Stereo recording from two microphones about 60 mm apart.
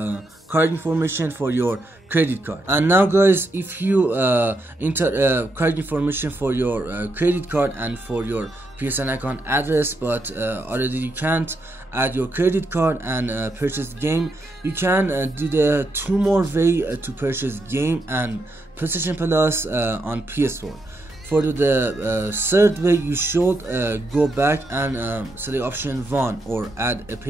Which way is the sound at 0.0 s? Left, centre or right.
Right.